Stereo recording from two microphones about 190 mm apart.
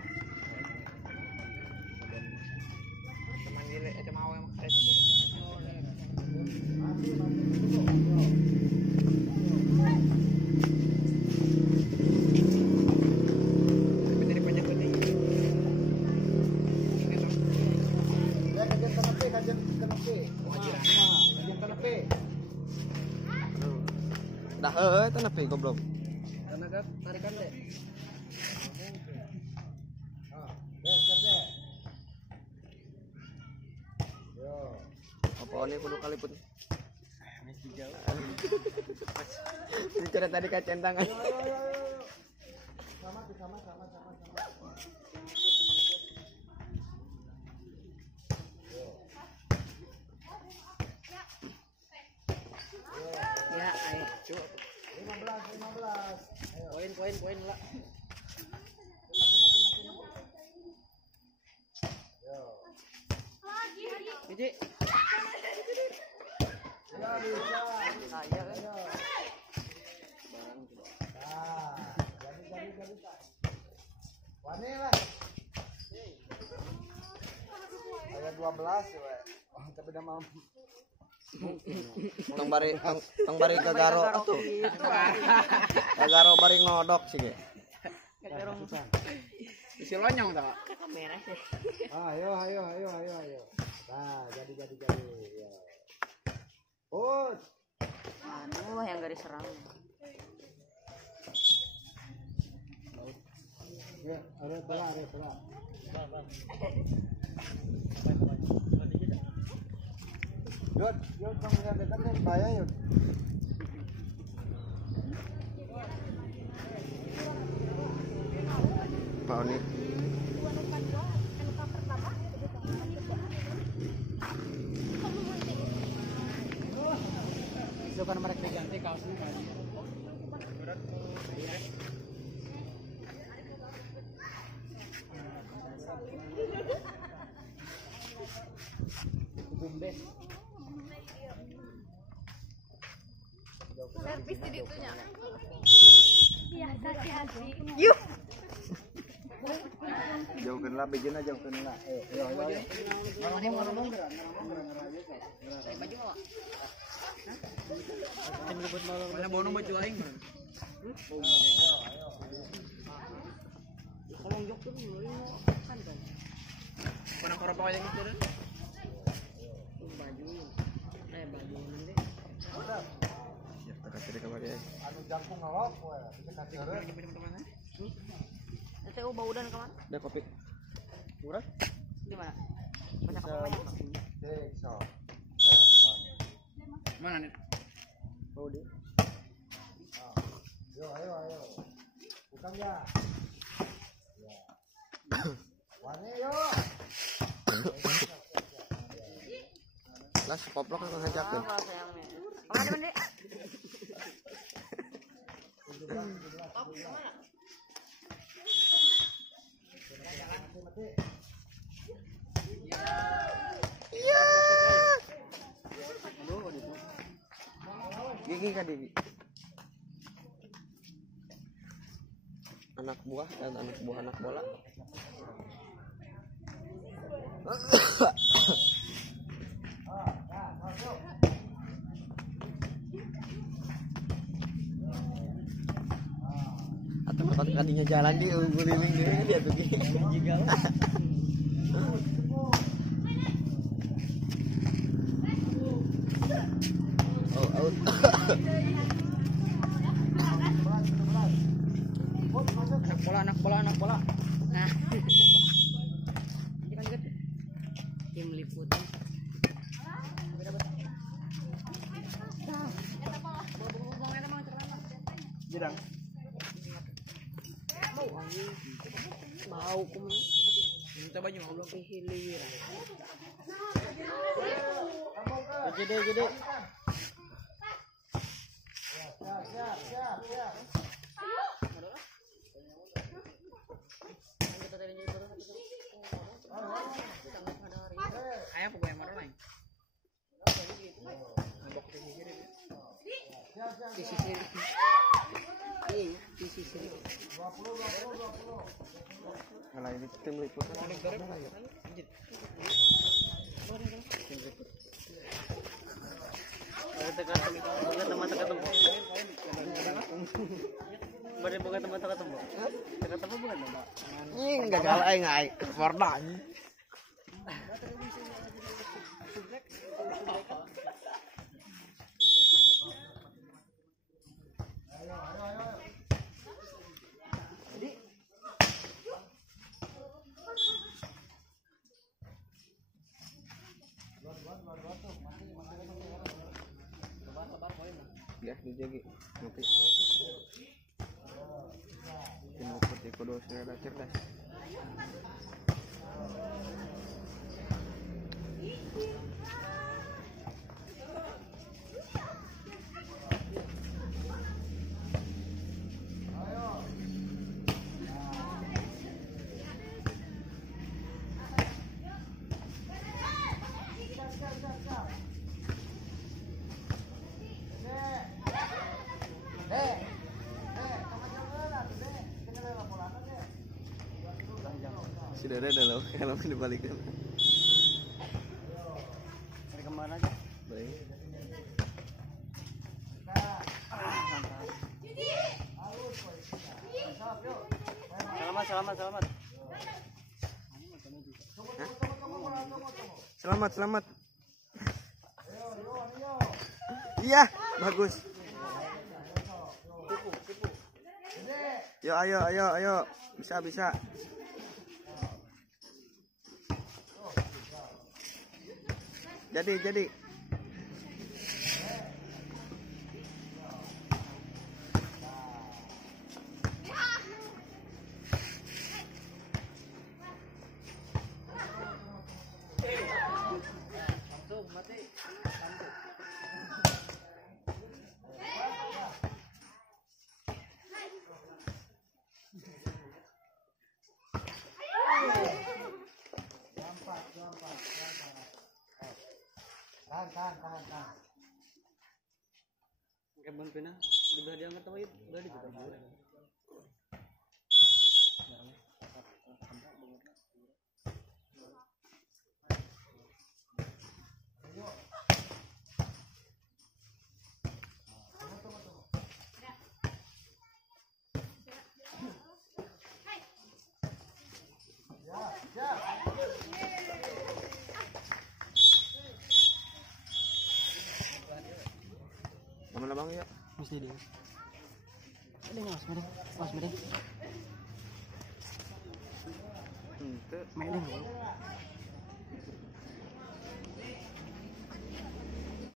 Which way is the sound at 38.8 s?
25° right (ahead or behind).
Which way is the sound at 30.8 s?
25° right (ahead or behind).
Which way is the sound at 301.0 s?
55° right (ahead or behind).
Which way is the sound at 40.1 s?
20° right (ahead or behind).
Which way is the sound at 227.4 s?
25° right (ahead or behind).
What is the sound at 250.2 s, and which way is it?
Horse, 25° right (ahead or behind).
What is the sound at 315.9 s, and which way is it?
A man's voice, 10° left (ahead or behind).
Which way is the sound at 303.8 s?
50° right (ahead or behind).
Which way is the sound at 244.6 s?
50° right (ahead or behind).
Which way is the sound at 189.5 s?
20° left (ahead or behind).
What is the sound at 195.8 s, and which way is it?
A man's voice, 35° right (ahead or behind).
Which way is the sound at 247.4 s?
30° right (ahead or behind).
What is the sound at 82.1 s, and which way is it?
Speech, 45° right (ahead or behind).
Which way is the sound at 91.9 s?
35° right (ahead or behind).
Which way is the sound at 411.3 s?
50° right (ahead or behind).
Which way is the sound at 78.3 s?
15° right (ahead or behind).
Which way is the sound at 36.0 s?
15° right (ahead or behind).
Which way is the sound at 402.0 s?
15° right (ahead or behind).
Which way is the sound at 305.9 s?
50° right (ahead or behind).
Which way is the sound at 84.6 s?
50° right (ahead or behind).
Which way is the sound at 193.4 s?
10° right (ahead or behind).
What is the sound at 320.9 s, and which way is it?
Music, 50° left (ahead or behind).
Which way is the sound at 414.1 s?
15° right (ahead or behind).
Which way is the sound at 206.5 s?
45° right (ahead or behind).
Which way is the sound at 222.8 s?
30° right (ahead or behind).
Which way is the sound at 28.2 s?
50° right (ahead or behind).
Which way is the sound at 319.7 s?
50° left (ahead or behind).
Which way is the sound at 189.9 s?
20° left (ahead or behind).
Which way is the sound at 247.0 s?
20° right (ahead or behind).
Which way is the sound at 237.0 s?
25° right (ahead or behind).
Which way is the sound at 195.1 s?
20° right (ahead or behind).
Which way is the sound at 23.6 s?
20° right (ahead or behind).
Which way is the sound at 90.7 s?
40° right (ahead or behind).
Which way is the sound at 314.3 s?
10° right (ahead or behind).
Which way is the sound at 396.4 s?
15° right (ahead or behind).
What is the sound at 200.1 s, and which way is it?
Speech, 20° right (ahead or behind).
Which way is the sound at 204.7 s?
15° right (ahead or behind).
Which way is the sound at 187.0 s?
50° right (ahead or behind).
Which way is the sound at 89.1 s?
50° right (ahead or behind).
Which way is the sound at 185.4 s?
25° right (ahead or behind).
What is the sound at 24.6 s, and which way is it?
Speech, 25° right (ahead or behind).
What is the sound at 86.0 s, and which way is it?
Speech, 25° right (ahead or behind).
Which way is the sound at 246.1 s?
50° right (ahead or behind).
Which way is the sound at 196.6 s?
50° right (ahead or behind).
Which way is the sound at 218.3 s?
15° right (ahead or behind).